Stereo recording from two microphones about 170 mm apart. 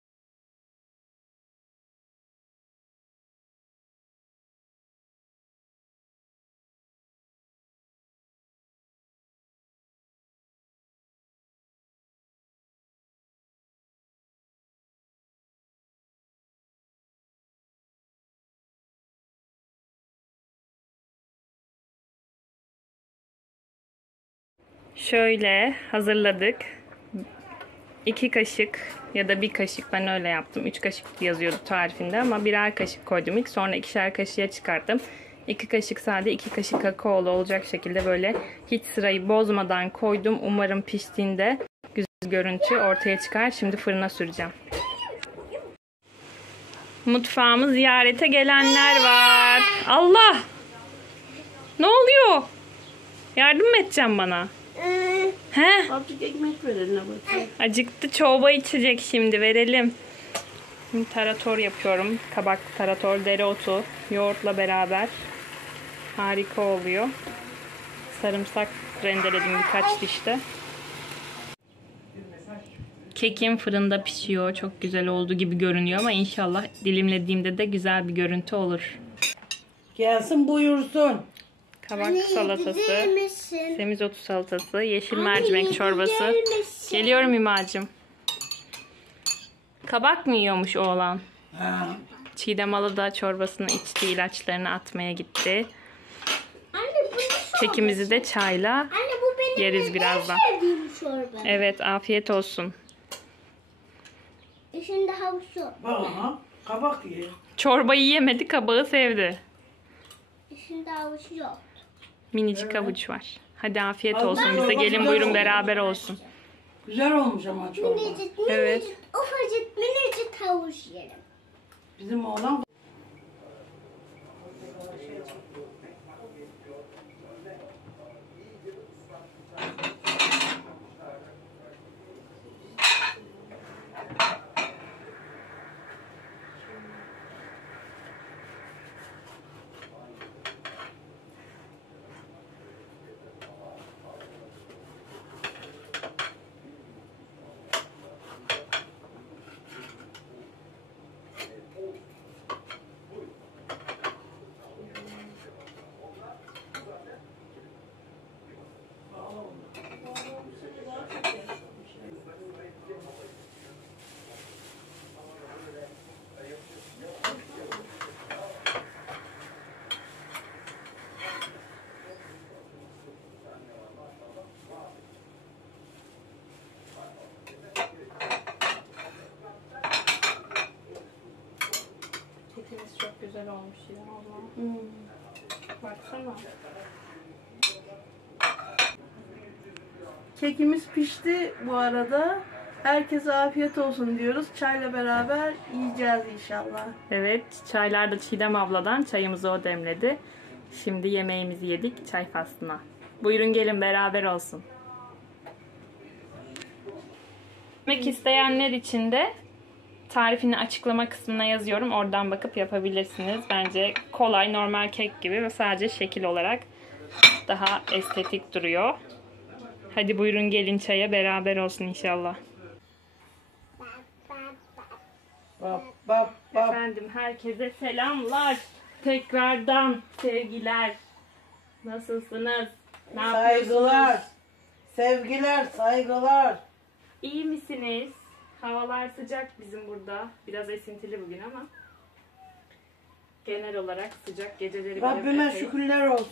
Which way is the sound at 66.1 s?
10° right (ahead or behind).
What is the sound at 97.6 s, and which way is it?
Speech, 10° left (ahead or behind).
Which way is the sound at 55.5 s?
5° left (ahead or behind).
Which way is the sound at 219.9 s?
5° left (ahead or behind).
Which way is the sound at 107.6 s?
Centre (ahead or behind).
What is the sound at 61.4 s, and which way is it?
Speech, 10° right (ahead or behind).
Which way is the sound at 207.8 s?
10° left (ahead or behind).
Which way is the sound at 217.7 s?
5° right (ahead or behind).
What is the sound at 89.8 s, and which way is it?
Speech, 10° right (ahead or behind).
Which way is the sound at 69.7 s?
15° left (ahead or behind).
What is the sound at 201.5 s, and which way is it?
A woman's voice, 25° left (ahead or behind).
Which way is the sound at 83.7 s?
5° left (ahead or behind).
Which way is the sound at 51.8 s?
10° left (ahead or behind).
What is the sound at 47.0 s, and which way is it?
Speech, 10° left (ahead or behind).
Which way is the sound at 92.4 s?
Centre (ahead or behind).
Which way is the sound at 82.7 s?
60° left (ahead or behind).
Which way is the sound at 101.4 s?
Centre (ahead or behind).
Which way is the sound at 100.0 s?
10° right (ahead or behind).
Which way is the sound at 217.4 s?
5° left (ahead or behind).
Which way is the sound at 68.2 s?
5° right (ahead or behind).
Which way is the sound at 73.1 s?
5° left (ahead or behind).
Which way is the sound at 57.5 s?
5° left (ahead or behind).